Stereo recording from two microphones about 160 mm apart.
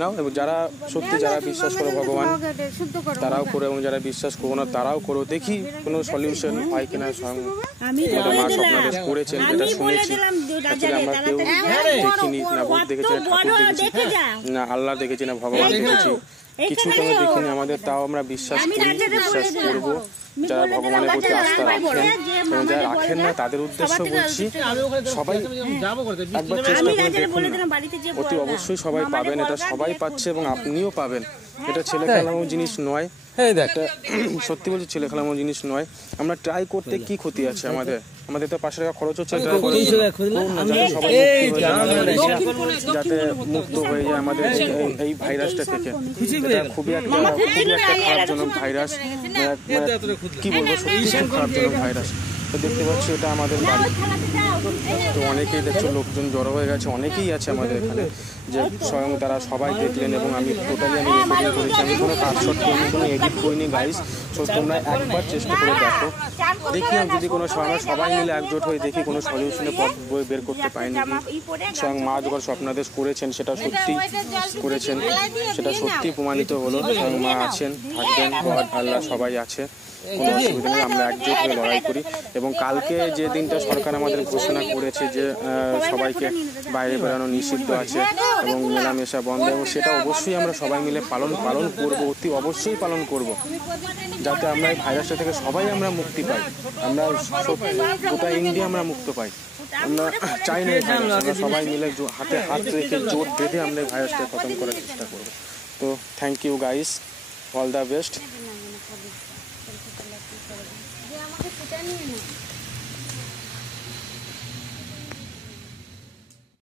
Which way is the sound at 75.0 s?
20° left (ahead or behind).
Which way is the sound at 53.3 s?
Centre (ahead or behind).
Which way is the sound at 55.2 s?
Centre (ahead or behind).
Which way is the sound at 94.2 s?
Centre (ahead or behind).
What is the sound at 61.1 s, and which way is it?
Speech, 25° right (ahead or behind).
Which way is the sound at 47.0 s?
50° right (ahead or behind).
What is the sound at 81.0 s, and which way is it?
Speech, centre (ahead or behind).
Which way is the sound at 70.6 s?
15° right (ahead or behind).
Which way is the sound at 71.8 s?
Centre (ahead or behind).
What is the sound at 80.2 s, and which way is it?
Speech, 20° left (ahead or behind).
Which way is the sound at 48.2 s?
Centre (ahead or behind).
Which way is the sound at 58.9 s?
Centre (ahead or behind).